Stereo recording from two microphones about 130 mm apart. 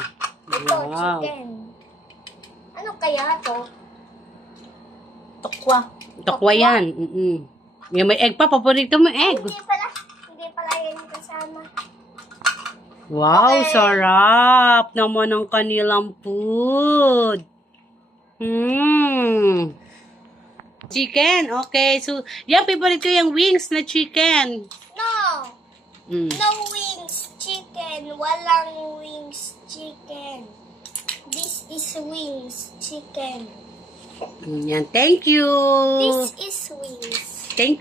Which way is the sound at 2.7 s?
30° left (ahead or behind).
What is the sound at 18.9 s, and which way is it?
Wail, 15° left (ahead or behind).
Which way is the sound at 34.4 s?
25° left (ahead or behind).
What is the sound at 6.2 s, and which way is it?
Speech, centre (ahead or behind).